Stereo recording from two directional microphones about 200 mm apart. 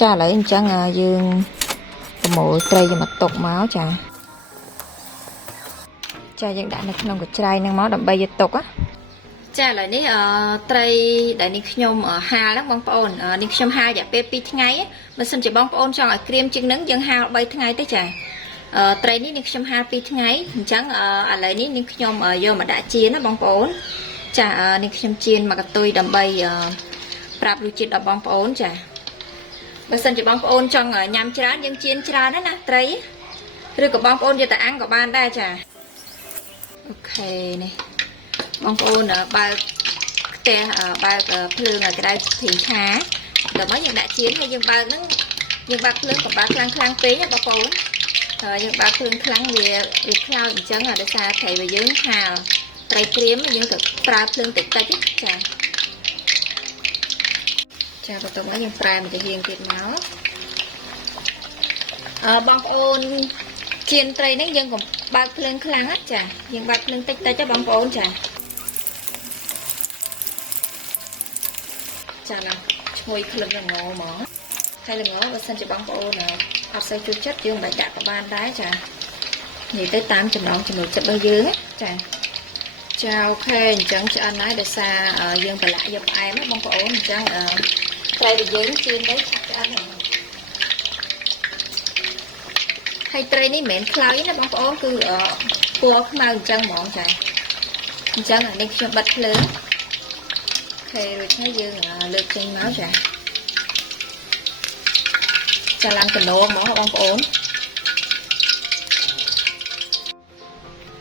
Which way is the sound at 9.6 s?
55° left (ahead or behind).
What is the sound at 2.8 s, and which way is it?
A woman's voice, 15° left (ahead or behind).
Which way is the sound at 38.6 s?
55° left (ahead or behind).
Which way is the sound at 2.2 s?
Centre (ahead or behind).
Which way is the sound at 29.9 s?
50° left (ahead or behind).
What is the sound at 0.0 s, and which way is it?
A woman's voice, 20° left (ahead or behind).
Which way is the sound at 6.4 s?
10° left (ahead or behind).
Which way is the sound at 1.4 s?
Centre (ahead or behind).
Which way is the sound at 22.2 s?
55° left (ahead or behind).